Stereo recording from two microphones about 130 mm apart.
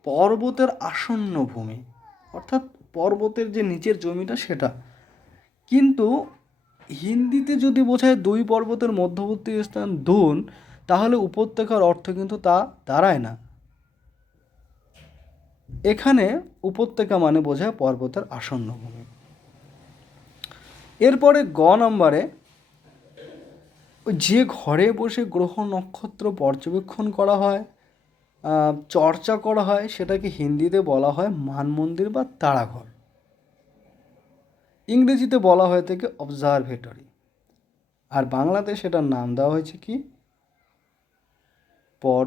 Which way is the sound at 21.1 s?
10° left (ahead or behind).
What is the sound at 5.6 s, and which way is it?
Speech, 10° left (ahead or behind).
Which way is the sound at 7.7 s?
5° left (ahead or behind).